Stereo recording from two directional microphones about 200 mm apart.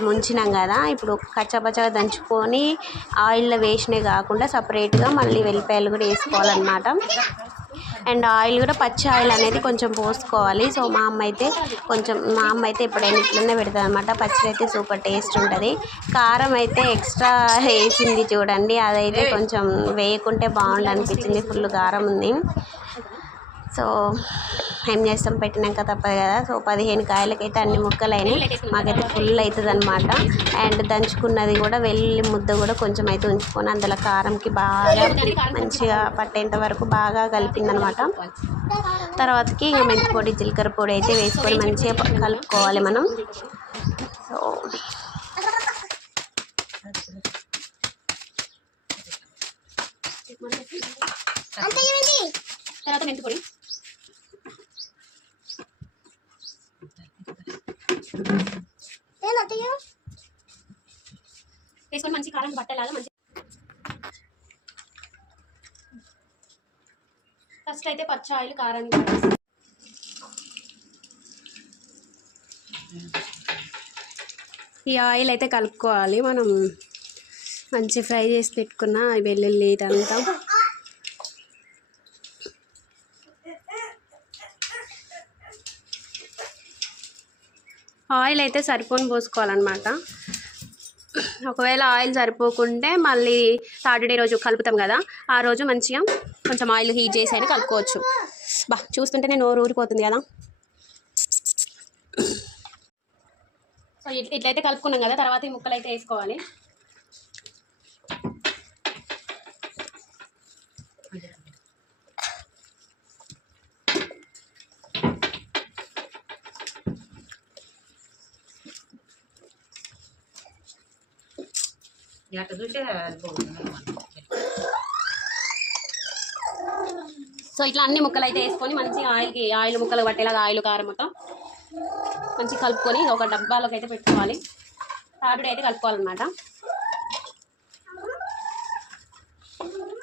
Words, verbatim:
ఉంచినాం కదా, ఇప్పుడు కచ్చాపచ్చగా దంచుకొని ఆయిల్లో వేసినవి కాకుండా సపరేట్గా మళ్ళీ వెల్లిపాయలు కూడా వేసుకోవాలన్నమాట. అండ్ ఆయిల్ కూడా పచ్చి ఆయిల్ అనేది కొంచెం పోసుకోవాలి. సో మా అమ్మ అయితే కొంచెం మా అమ్మ అయితే ఎప్పుడైనా ఇట్లనే పెడుతుంది అనమాట. పచ్చిగా అయితే సూపర్ టేస్ట్ ఉంటుంది. కారం అయితే ఎక్స్ట్రా వేసింది చూడండి, అదైతే కొంచెం వేయకుంటే బాగుండు అనిపించింది, ఫుల్ కారం ఉంది. సో ఏం చేస్తాం, పెట్టినాక తప్పదు కదా. సో పదిహేను కాయలకైతే అన్ని ముక్కలు అయినాయి, మాకైతే ఫుల్ అవుతుంది అనమాట. అండ్ దంచుకున్నది కూడా వెల్లుల్లి ముద్ద కూడా కొంచెం అయితే ఉంచుకొని అందులో కారంకి బాగా మంచిగా పట్టేంత వరకు బాగా కలిపిందనమాట. తర్వాతకి ఇంకా మెంతి పొడి జీలకర్ర పొడి అయితే వేసుకొని మంచిగా కలుపుకోవాలి మనం. సో తర్వాత మెంతి పొడి వేసుకొని మంచి కారం బట్టలాగా మంచి. ఫస్ట్ అయితే పచ్చి ఆయిల్ కారం ఈ ఆయిల్ అయితే కలుపుకోవాలి మనం. మంచి ఫ్రై చేసి పెట్టుకున్న వెల్లుల్లి ఇదంతా ఆయిల్ అయితే సరిపోని పోసుకోవాలన్నమాట. ఒకవేళ ఆయిల్ సరిపోకుంటే మళ్ళీ థర్డ్ డే రోజు కలుపుతాం కదా, ఆ రోజు మంచిగా కొంచెం ఆయిల్ హీట్ చేసి అయినా కలుపుకోవచ్చు. బా చూస్తుంటేనే నోరు ఊరిపోతుంది కదా. సో ఇట్లయితే కలుపుకున్నాం కదా, తర్వాత ఈ ముక్కలు అయితే వేసుకోవాలి. సో ఇట్లా అన్ని ముక్కలు అయితే వేసుకొని మంచిగా ఆయిల్కి ఆయిల్ ముక్కలు పట్టేలాగా ఆయిల్ కారం మొత్తం మంచిగా కలుపుకొని ఒక డబ్బాలోకి అయితే పెట్టుకోవాలి. తాపిడి అయితే కలుపుకోవాలన్నమాట.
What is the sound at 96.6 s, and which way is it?
Speech, 15° left (ahead or behind).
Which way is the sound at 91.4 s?
15° right (ahead or behind).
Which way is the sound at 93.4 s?
15° right (ahead or behind).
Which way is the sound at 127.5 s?
20° left (ahead or behind).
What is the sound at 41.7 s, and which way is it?
Speech, 5° left (ahead or behind).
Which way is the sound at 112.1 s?
50° left (ahead or behind).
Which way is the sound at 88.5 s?
5° left (ahead or behind).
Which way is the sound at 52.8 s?
35° left (ahead or behind).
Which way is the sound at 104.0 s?
25° left (ahead or behind).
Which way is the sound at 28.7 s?
Centre (ahead or behind).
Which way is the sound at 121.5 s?
35° left (ahead or behind).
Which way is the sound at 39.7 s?
25° left (ahead or behind).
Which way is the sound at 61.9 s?
40° left (ahead or behind).